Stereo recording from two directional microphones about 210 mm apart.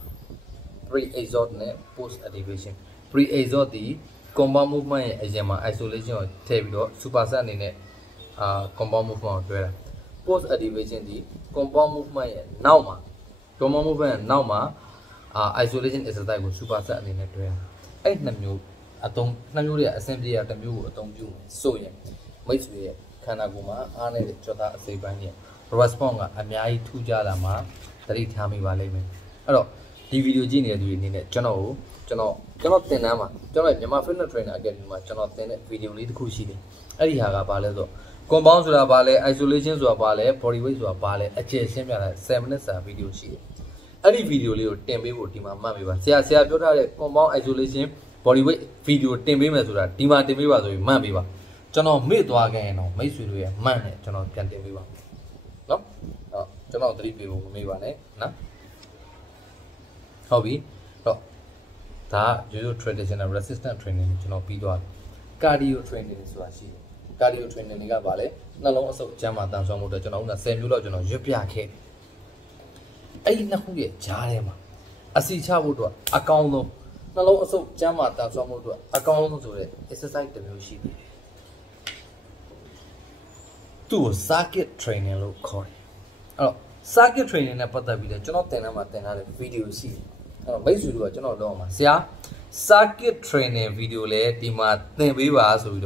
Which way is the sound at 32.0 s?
Centre (ahead or behind).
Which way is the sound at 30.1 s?
5° left (ahead or behind).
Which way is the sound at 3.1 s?
5° right (ahead or behind).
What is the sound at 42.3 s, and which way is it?
A man's voice, 5° left (ahead or behind).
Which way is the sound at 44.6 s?
5° right (ahead or behind).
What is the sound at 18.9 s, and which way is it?
A man's voice, 5° left (ahead or behind).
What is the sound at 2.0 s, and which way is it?
Speech, 25° right (ahead or behind).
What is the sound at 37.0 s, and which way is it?
A man's voice, centre (ahead or behind).